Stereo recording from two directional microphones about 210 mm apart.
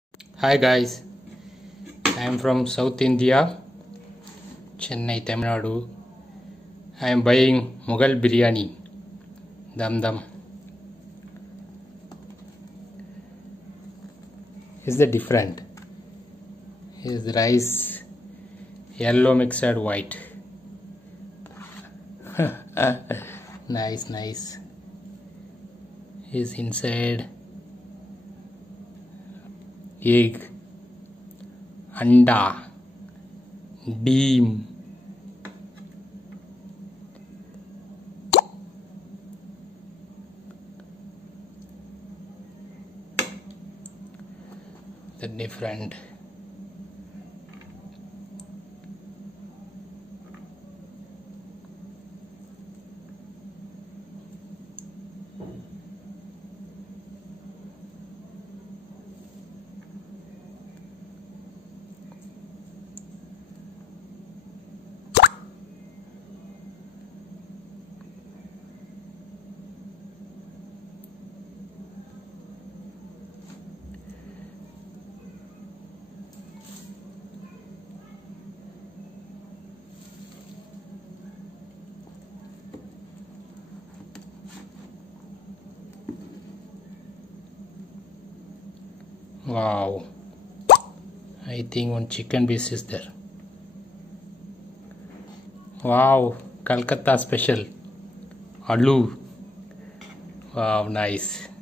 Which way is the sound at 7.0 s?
Centre (ahead or behind).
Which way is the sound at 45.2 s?
5° left (ahead or behind).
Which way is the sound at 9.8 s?
5° left (ahead or behind).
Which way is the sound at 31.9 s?
5° left (ahead or behind).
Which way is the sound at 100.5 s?
5° left (ahead or behind).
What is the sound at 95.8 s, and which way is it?
Speech, 10° left (ahead or behind).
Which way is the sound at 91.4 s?
Centre (ahead or behind).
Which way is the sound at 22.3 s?
10° left (ahead or behind).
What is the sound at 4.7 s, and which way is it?
A man's voice, 5° left (ahead or behind).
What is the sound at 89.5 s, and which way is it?
Speech, 5° left (ahead or behind).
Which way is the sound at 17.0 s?
20° left (ahead or behind).